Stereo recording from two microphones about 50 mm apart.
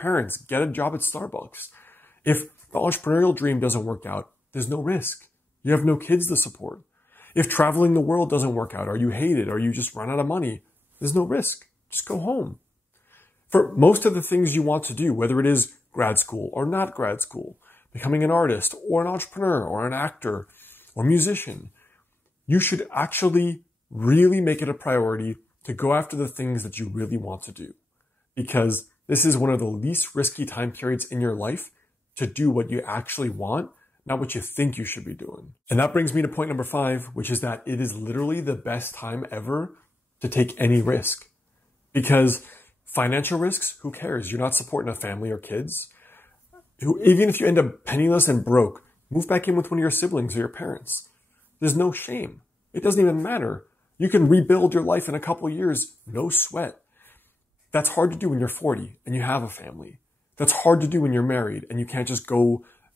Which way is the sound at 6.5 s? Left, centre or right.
Left.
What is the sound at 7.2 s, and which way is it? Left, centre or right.
Speech, left.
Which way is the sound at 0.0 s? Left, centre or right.
Left.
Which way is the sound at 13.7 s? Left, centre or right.
Left.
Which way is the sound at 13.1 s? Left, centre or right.
Left.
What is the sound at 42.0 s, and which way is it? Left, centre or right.
Speech, left.